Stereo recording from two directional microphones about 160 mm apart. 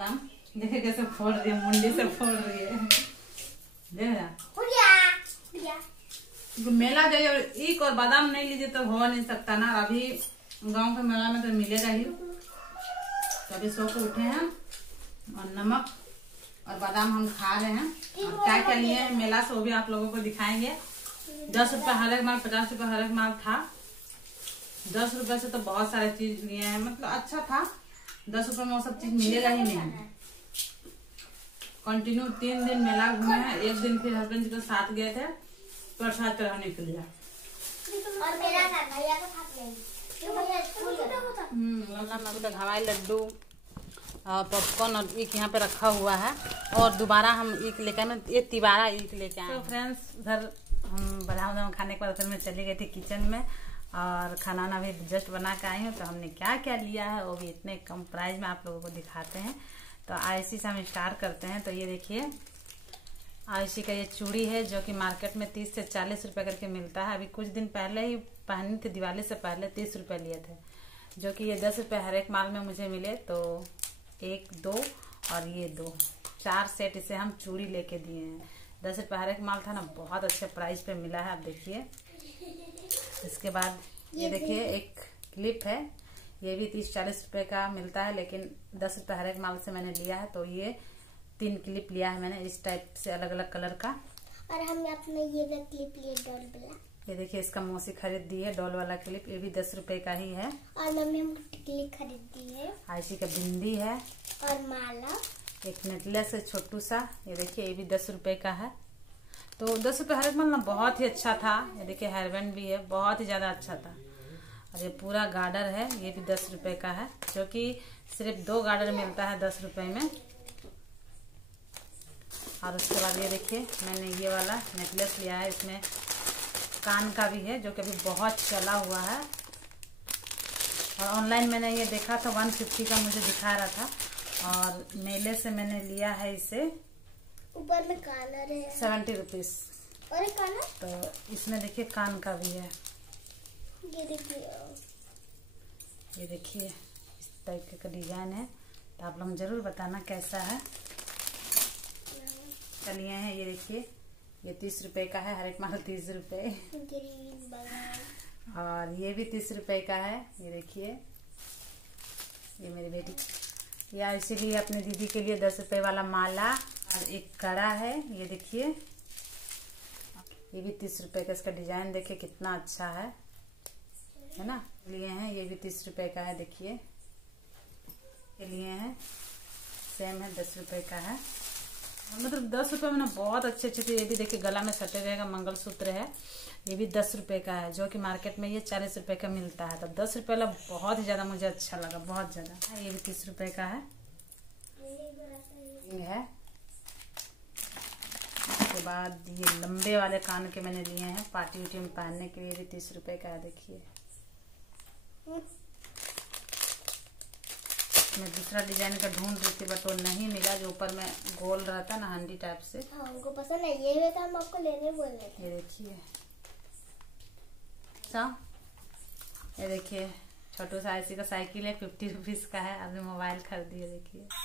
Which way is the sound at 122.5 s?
15° left (ahead or behind).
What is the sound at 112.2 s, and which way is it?
Speech, 5° left (ahead or behind).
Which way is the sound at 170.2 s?
20° left (ahead or behind).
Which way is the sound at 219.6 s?
Centre (ahead or behind).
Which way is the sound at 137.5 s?
45° left (ahead or behind).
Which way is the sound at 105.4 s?
10° left (ahead or behind).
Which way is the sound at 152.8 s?
15° left (ahead or behind).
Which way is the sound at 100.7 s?
35° left (ahead or behind).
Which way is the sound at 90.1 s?
15° left (ahead or behind).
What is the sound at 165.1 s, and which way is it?
Speech, 15° left (ahead or behind).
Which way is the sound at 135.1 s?
Centre (ahead or behind).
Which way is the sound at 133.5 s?
5° left (ahead or behind).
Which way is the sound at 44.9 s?
Centre (ahead or behind).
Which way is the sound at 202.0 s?
15° left (ahead or behind).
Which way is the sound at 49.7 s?
10° left (ahead or behind).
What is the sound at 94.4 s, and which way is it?
Child singing, 40° left (ahead or behind).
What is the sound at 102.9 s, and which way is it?
A woman's voice, 10° left (ahead or behind).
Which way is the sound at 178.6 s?
15° left (ahead or behind).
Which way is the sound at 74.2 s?
10° left (ahead or behind).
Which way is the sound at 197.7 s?
20° left (ahead or behind).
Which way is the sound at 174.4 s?
15° left (ahead or behind).